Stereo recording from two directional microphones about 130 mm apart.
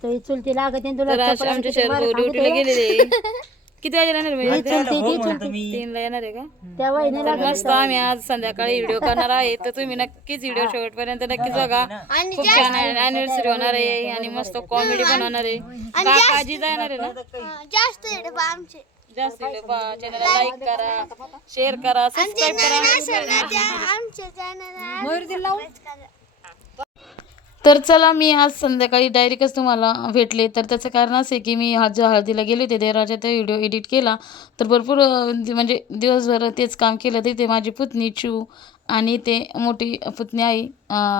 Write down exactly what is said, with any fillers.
तर चुलती लागत तुला. तर आमच्या शहर ड्युटीला गेलेले. किती वाजेला येणार मी? तीनला येणार आहे का? त्या वहिनीला मस्त आम्ही आज संध्याकाळी व्हिडिओ करणार आहे. तर तुम्ही नक्कीच व्हिडिओ शेवटपर्यंत नक्कीच बघा. खूप छान अॅनिव्हर्सरी होणार आहे आणि मस्त कॉमेडी पण होणार आहे. काकाजी जाणार आहे ना? जास्त आमचे जास्त चॅनलला लाईक करा, शेअर करा, सबस्क्राईब करा. तर चला मी आज संध्याकाळी डायरेक्टच तुम्हाला भेटले. तर त्याचं कारण असं आहे की मी आज हळदीला गेले होते देवराजा, त्या व्हिडिओ एडिट केला. तर भरपूर म्हणजे दिवसभर तेच काम केलं. तिथे माझी पुतणी चू आणि ते मोठी पुतणी आई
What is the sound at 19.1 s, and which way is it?
Speech, 55° right (ahead or behind).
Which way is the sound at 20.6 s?
65° right (ahead or behind).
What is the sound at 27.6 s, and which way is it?
A woman's voice, 35° left (ahead or behind).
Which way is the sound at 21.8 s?
10° right (ahead or behind).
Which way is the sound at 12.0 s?
90° left.